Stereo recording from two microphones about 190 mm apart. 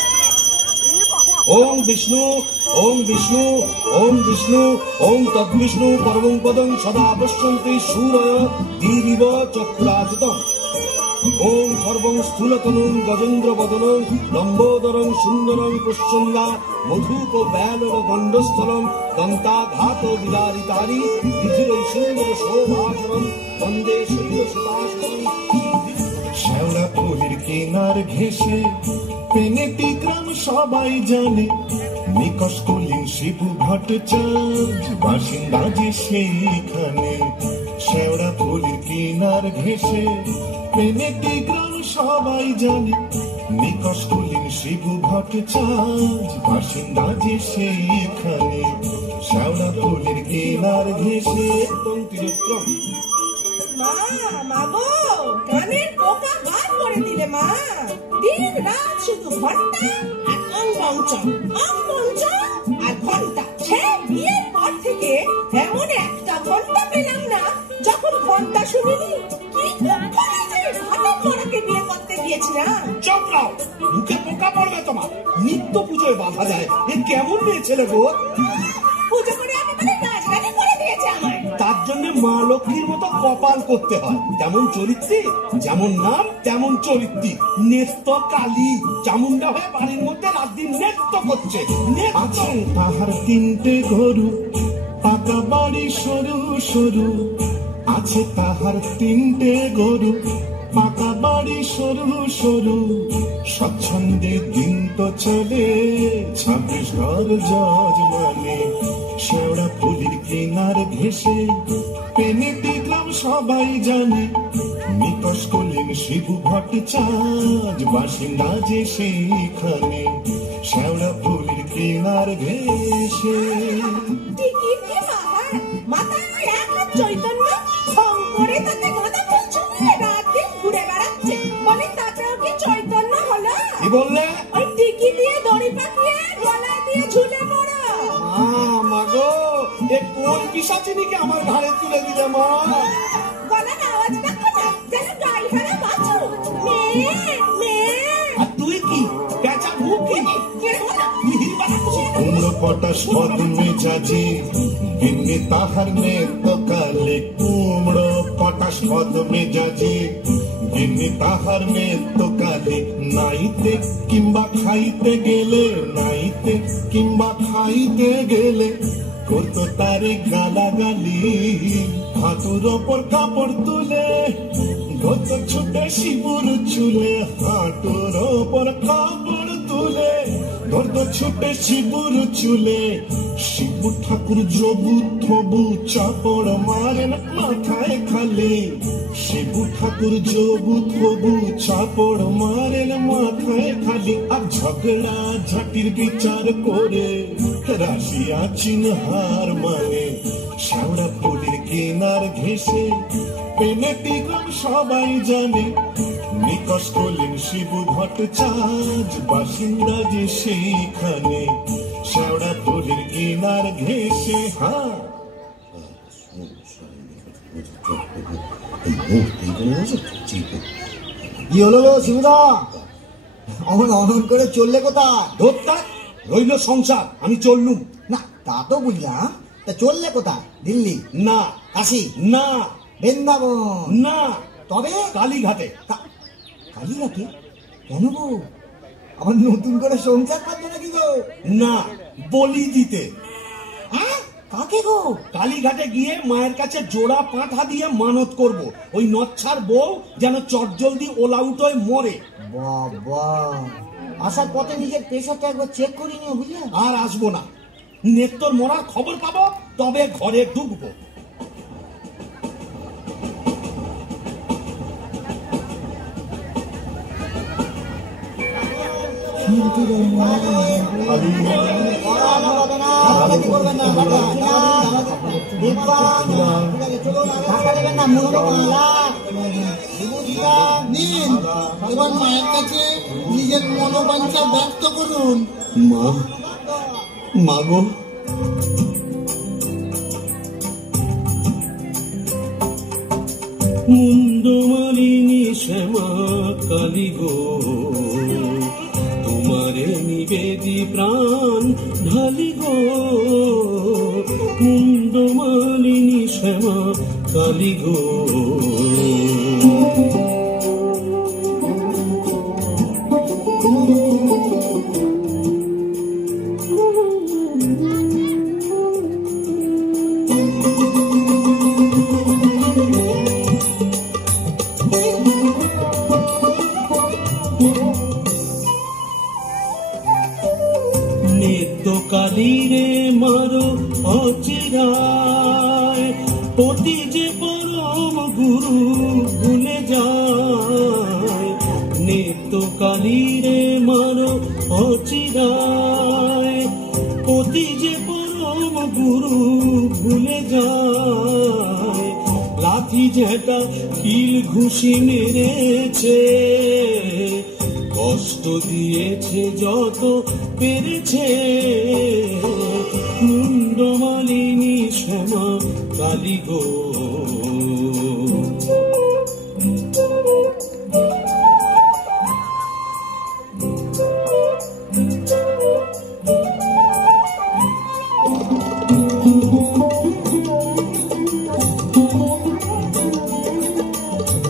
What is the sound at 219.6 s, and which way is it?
Music, 35° right (ahead or behind).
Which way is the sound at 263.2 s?
35° right (ahead or behind).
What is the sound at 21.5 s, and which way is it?
Speech, 35° right (ahead or behind).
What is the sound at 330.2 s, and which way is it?
Music, 35° right (ahead or behind).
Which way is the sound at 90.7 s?
35° right (ahead or behind).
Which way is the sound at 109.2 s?
35° right (ahead or behind).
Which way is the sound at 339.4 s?
35° right (ahead or behind).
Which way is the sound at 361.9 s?
35° right (ahead or behind).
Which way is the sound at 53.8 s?
35° right (ahead or behind).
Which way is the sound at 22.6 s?
35° right (ahead or behind).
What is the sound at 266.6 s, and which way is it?
Music, 35° right (ahead or behind).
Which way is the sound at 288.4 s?
35° right (ahead or behind).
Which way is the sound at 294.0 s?
35° right (ahead or behind).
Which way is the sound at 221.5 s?
35° right (ahead or behind).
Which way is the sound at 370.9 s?
35° right (ahead or behind).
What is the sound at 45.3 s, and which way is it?
Music, 35° right (ahead or behind).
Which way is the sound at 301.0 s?
35° right (ahead or behind).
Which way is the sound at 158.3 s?
35° right (ahead or behind).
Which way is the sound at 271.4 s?
35° right (ahead or behind).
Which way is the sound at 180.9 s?
35° right (ahead or behind).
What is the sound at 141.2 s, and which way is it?
Speech, 35° right (ahead or behind).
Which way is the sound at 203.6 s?
35° right (ahead or behind).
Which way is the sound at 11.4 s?
35° right (ahead or behind).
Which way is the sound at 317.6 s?
25° right (ahead or behind).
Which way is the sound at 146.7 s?
35° right (ahead or behind).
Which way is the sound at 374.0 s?
35° right (ahead or behind).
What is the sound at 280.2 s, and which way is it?
Speech, 35° right (ahead or behind).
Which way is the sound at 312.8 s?
35° right (ahead or behind).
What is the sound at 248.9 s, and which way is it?
A man's voice, 35° right (ahead or behind).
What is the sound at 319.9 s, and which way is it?
Music, 35° right (ahead or behind).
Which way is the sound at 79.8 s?
35° right (ahead or behind).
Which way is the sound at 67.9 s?
35° right (ahead or behind).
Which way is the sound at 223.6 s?
35° right (ahead or behind).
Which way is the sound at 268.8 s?
35° right (ahead or behind).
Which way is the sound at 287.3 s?
35° right (ahead or behind).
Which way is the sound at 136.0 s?
35° right (ahead or behind).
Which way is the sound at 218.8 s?
35° right (ahead or behind).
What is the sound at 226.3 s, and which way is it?
A man's voice, 35° right (ahead or behind).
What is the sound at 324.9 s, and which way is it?
Music, 35° right (ahead or behind).